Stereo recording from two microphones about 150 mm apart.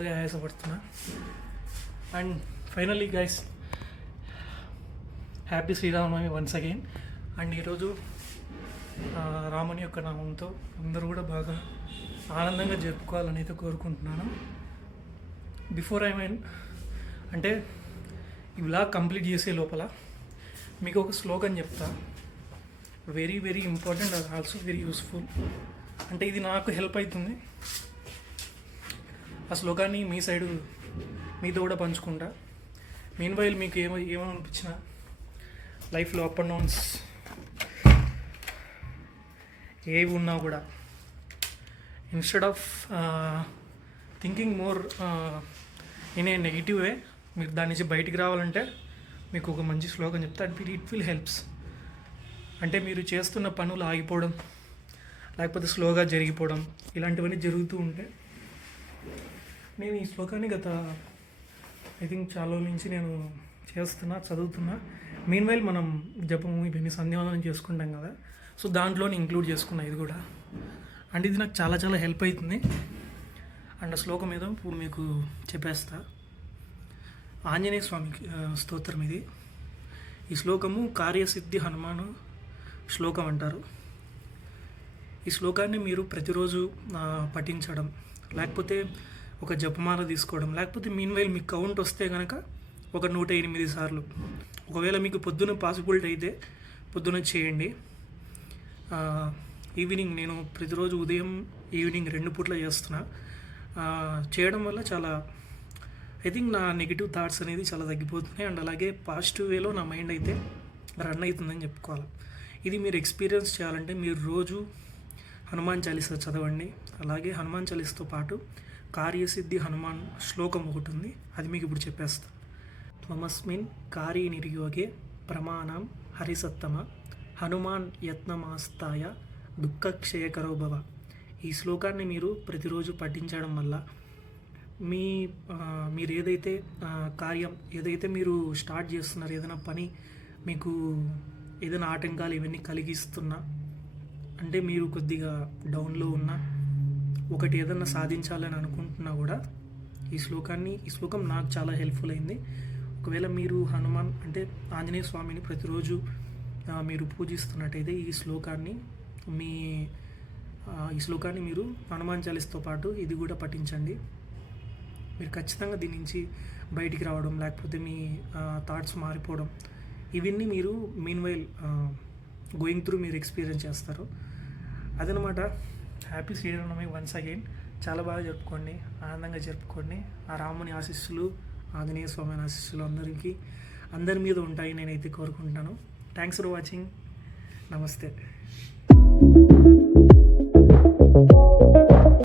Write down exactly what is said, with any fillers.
ఆయాసపడుతున్నా. And finally guys, happy Sri Rama Navami once again. And ఈరోజు రాముని యొక్క నామంతో అందరూ కూడా బాగా ఆనందంగా జరుపుకోవాలని అయితే కోరుకుంటున్నాను. బిఫోర్ ఐ మీన్ అంటే ఈ వ్లాగ్ కంప్లీట్ చేసే లోపల మీకు ఒక స్లోగన్ చెప్తా, very very important and also very useful. అంటే ఇది నాకు హెల్ప్ అవుతుంది. ఆ స్లోగాన్ని మీ సైడు మీతో కూడా పంచుకుంటా. మీన్ వైల్ మీకు ఏమో ఏమనిపించిన లైఫ్లో అప్ అండ్ డౌన్స్ ఏవి ఉన్నా కూడా instead of thinking more in a negative వే, మీరు దాని నుంచి బయటికి రావాలంటే మీకు ఒక మంచి స్లోగన్ చెప్తా. It will helps. అంటే మీరు చేస్తున్న పనులు ఆగిపోవడం, లేకపోతే స్లోగా జరిగిపోవడం, ఇలాంటివన్నీ జరుగుతూ ఉంటే నేను ఈ శ్లోకాన్ని గత ఐ థింక్ చాలా నుంచి నేను చేస్తున్నా, చదువుతున్నా. మీన్ వైల్ మనం జపము ఇవన్నీ సంధ్యావందనం చేసుకుంటాం కదా, సో దాంట్లోనే ఇంక్లూడ్ చేసుకున్నా ఇది కూడా. అండ్ ఇది నాకు చాలా చాలా హెల్ప్ అవుతుంది. అండ్ ఆ శ్లోకం ఏదో ఇప్పుడు మీకు చెప్పేస్తా. ఆంజనేయ స్వామి స్తోత్రం ఇది. ఈ శ్లోకము కార్యసిద్ధి హనుమాను శ్లోకం అంటారు. ఈ శ్లోకాన్ని మీరు ప్రతిరోజు పఠించడం, లేకపోతే ఒక జపమాల తీసుకోవడం, లేకపోతే మీన్ వైల్ మీకు కౌంట్ వస్తే కనుక ఒక నూట ఎనిమిది సార్లు, ఒకవేళ మీకు పొద్దున పాసిబిలిటీ అయితే పొద్దున చేయండి. ఈవినింగ్ నేను ప్రతిరోజు ఉదయం ఈవినింగ్ రెండు పూట్ల చేస్తున్నా. చేయడం వల్ల చాలా ఐ థింక్ నా నెగిటివ్ థాట్స్ అనేది చాలా తగ్గిపోతున్నాయి. అండ్ అలాగే పాజిటివ్ వేలో నా మైండ్ అయితే రన్ అవుతుందని చెప్పుకోవాలి. ఇది మీరు ఎక్స్పీరియన్స్ చేయాలంటే మీరు రోజు హనుమాన్ చాలీసా చదవండి. అలాగే హనుమాన్ చాలీసాతో పాటు కార్యసిద్ధి హనుమాన్ శ్లోకం ఒకటి ఉంది, అది మీకు ఇప్పుడు చెప్పేస్తా. త్వమస్మిన్ కార్య నిర్యోగే ప్రమాణం హరిసత్తమ హనుమాన్ యత్నమాస్తాయ దుఃఖక్షయకరో భవ. ఈ శ్లోకాన్ని మీరు ప్రతిరోజు పఠించడం వల్ల మీ మీరు ఏదైతే కార్యం ఏదైతే మీరు స్టార్ట్ చేస్తున్నారు, ఏదైనా పని మీకు ఏదైనా ఆటంకాలు ఇవన్నీ కలిగిస్తున్నా, అంటే మీరు కొద్దిగా డౌన్లో ఉన్నా, ఒకటి ఏదన్నా సాధించాలని అనుకుంటున్నా కూడా ఈ శ్లోకాన్ని ఈ శ్లోకం నాకు చాలా హెల్ప్ఫుల్ అయింది. ఒకవేళ మీరు హనుమాన్ అంటే ఆంజనేయ స్వామిని ప్రతిరోజు మీరు పూజిస్తున్నట్టయితే ఈ శ్లోకాన్ని మీ ఈ శ్లోకాన్ని మీరు హనుమాన్ చాలీసాతో పాటు ఇది కూడా పఠించండి. మీరు ఖచ్చితంగా దీని నుంచి బయటికి రావడం, లేకపోతే మీ థాట్స్ మారిపోవడం, ఇవన్నీ మీరు మీన్ వైల్ గోయింగ్ త్రూ మీరు ఎక్స్పీరియన్స్ చేస్తారు. అదనమాట. Happy Sri Rama Navami once again. చాలా బాగా జరుపుకోండి, ఆనందంగా జరుపుకోండి. ఆ రాముని ఆశీస్సులు, ఆంజనేయ స్వామి ఆశీస్సులు అందరికీ అందరి మీద ఉంటాయి నేనైతే కోరుకుంటున్నాను. Thanks for watching. నమస్తే.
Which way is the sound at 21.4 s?
10° left (ahead or behind).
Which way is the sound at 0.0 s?
10° left (ahead or behind).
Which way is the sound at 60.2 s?
15° left (ahead or behind).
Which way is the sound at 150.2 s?
15° left (ahead or behind).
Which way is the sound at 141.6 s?
15° left (ahead or behind).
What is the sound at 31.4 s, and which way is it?
Speech, 15° left (ahead or behind).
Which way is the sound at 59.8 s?
Centre (ahead or behind).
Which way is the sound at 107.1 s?
15° left (ahead or behind).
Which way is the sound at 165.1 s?
15° left (ahead or behind).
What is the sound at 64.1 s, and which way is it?
Speech, 15° left (ahead or behind).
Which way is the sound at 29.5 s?
10° left (ahead or behind).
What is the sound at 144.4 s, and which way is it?
Speech, 10° left (ahead or behind).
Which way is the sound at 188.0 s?
10° left (ahead or behind).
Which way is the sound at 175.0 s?
20° left (ahead or behind).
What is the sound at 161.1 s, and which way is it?
Speech, 15° left (ahead or behind).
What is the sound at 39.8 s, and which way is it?
Speech, 5° left (ahead or behind).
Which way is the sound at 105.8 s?
15° left (ahead or behind).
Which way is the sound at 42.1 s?
15° left (ahead or behind).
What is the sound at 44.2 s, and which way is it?
Speech, 15° left (ahead or behind).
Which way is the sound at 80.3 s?
15° left (ahead or behind).